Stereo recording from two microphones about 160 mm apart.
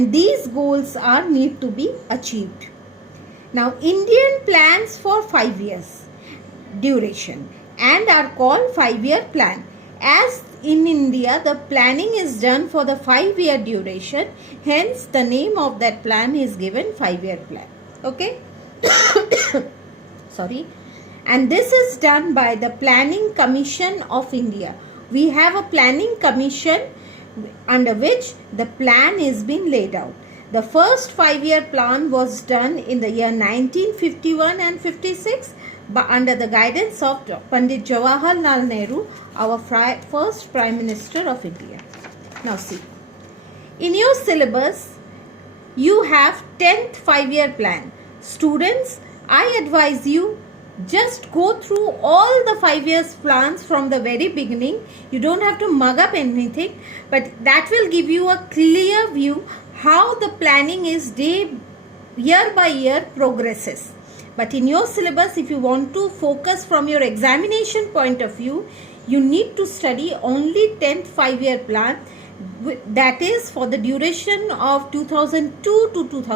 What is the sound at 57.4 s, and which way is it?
A woman's voice, 50° right (ahead or behind).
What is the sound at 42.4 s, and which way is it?
A woman's voice, 45° right (ahead or behind).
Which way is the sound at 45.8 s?
40° right (ahead or behind).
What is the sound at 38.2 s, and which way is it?
A woman's voice, 45° right (ahead or behind).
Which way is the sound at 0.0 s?
40° right (ahead or behind).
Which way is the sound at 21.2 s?
45° right (ahead or behind).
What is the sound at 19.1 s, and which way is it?
Cough, 30° right (ahead or behind).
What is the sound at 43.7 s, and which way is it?
A woman's voice, 50° right (ahead or behind).